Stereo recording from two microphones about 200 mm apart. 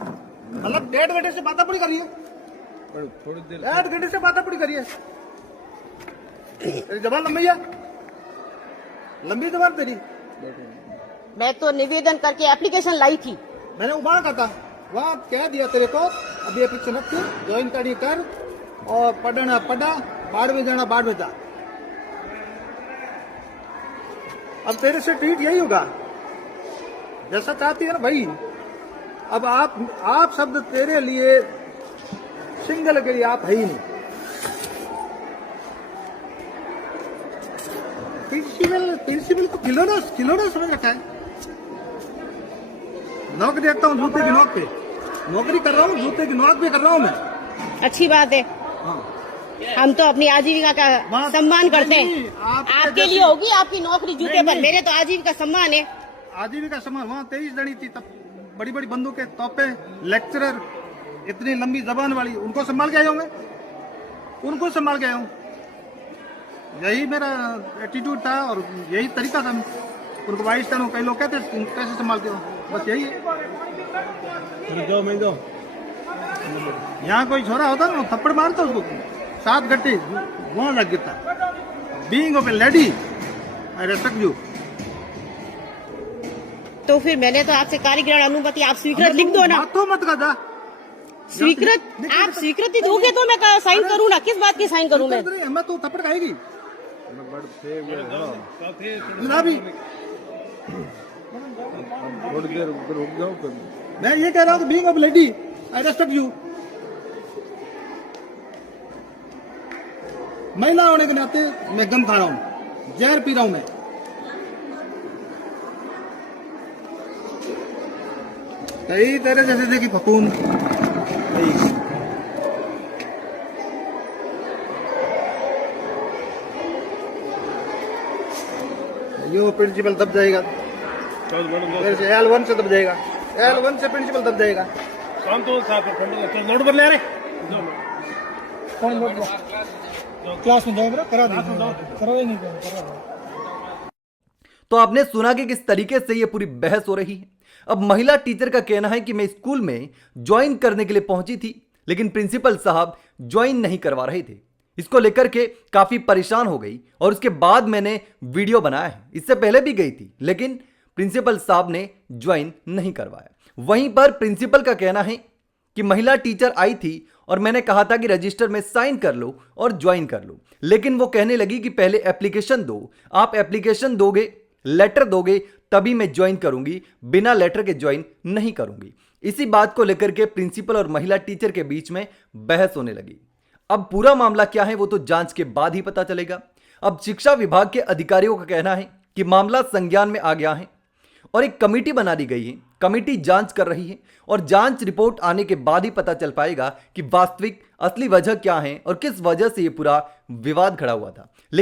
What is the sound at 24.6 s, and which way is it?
A man's voice, 15° right (ahead or behind).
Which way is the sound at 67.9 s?
5° left (ahead or behind).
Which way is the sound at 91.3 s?
45° left (ahead or behind).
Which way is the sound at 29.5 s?
10° right (ahead or behind).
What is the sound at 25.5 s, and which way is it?
A man's voice, 10° right (ahead or behind).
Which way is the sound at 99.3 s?
20° right (ahead or behind).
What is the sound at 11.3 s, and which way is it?
A woman's voice, 20° left (ahead or behind).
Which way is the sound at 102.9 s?
25° right (ahead or behind).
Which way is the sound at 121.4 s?
50° right (ahead or behind).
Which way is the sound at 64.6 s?
Centre (ahead or behind).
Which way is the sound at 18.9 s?
25° right (ahead or behind).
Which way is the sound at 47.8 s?
40° left (ahead or behind).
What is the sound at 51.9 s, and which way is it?
A woman's voice, 30° left (ahead or behind).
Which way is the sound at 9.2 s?
20° right (ahead or behind).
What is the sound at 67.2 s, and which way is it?
Chatter, 5° left (ahead or behind).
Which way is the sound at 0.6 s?
30° right (ahead or behind).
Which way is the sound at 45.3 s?
30° left (ahead or behind).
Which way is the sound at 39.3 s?
50° left (ahead or behind).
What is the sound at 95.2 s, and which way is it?
A man's voice, 20° right (ahead or behind).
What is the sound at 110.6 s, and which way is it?
A man's voice, 30° right (ahead or behind).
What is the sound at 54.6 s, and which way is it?
A woman's voice, 40° left (ahead or behind).